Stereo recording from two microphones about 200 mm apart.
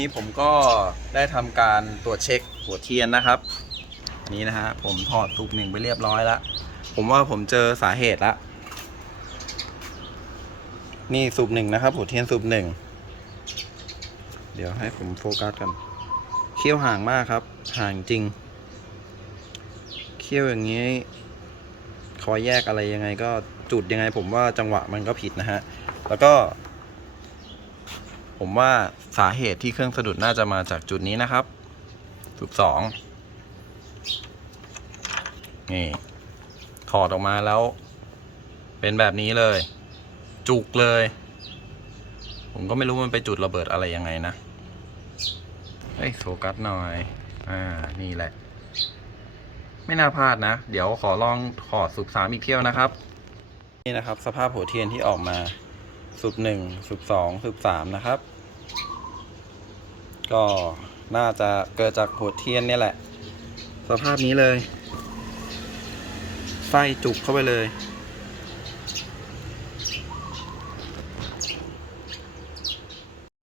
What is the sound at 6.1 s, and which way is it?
Speech, 50° left (ahead or behind).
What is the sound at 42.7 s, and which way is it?
Speech, centre (ahead or behind).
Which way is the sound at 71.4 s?
50° left (ahead or behind).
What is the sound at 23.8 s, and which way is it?
Speech, 60° right (ahead or behind).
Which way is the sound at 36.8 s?
10° left (ahead or behind).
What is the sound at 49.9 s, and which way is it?
Speech, 15° left (ahead or behind).